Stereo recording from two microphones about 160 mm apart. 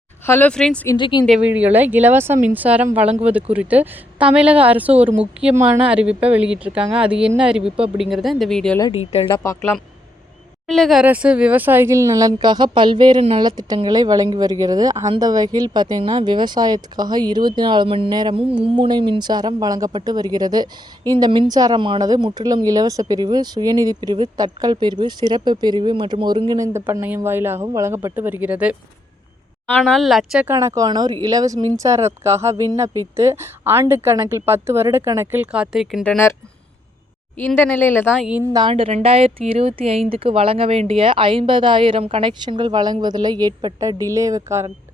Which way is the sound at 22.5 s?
25° right (ahead or behind).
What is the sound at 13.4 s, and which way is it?
Speech, 25° right (ahead or behind).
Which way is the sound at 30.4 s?
15° right (ahead or behind).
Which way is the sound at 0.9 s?
30° left (ahead or behind).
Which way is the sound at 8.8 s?
35° left (ahead or behind).